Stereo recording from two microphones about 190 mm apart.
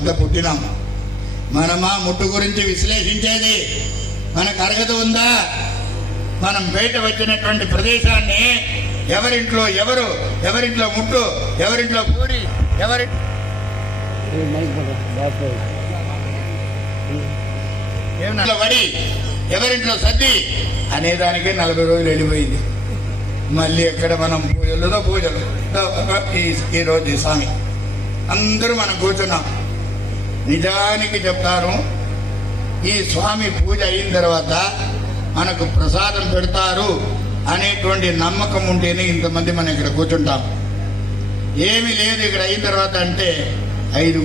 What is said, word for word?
పుట్టినాం. మనమా ముట్టు గురించి విశ్లేషించేది? మనకు అర్హత ఉందా? మనం బయట వచ్చినటువంటి ప్రదేశాన్ని ఎవరింట్లో ఎవరు, ఎవరింట్లో ముట్టు, ఎవరింట్లో పూరి, ఎవరి వడి, ఎవరింట్లో సర్ది అనేదానికే నలభై రోజులు వెళ్ళిపోయింది. మళ్ళీ ఎక్కడ మనం పూజలుదో పూజలు ఈ రోజు స్వామి అందరూ మనం కూర్చున్నాం. నిజానికి చెప్తారు, ఈ స్వామి పూజ అయిన తర్వాత మనకు ప్రసాదం పెడతారు అనేటువంటి నమ్మకం ఉంటేనే ఇంతమంది మనం ఇక్కడ కూర్చుంటాం. ఏమీ లేదు ఇక్కడ అయిన తర్వాత అంటే ఐదు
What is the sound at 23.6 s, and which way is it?
A man's voice, 10° left (ahead or behind).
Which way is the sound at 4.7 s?
25° left (ahead or behind).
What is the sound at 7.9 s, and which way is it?
Music, 10° right (ahead or behind).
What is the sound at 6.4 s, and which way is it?
A man's voice, 10° left (ahead or behind).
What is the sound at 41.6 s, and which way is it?
A man's voice, 5° left (ahead or behind).